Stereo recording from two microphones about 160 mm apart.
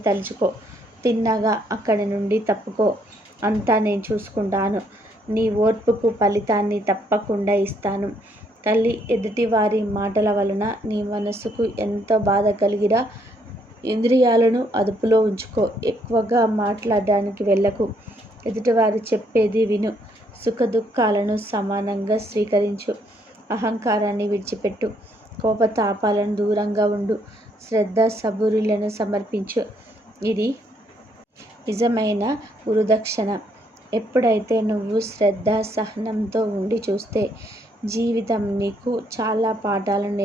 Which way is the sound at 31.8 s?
20° right (ahead or behind).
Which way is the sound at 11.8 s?
15° right (ahead or behind).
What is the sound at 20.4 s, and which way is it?
A woman's voice, 15° right (ahead or behind).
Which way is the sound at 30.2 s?
15° right (ahead or behind).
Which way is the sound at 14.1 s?
20° right (ahead or behind).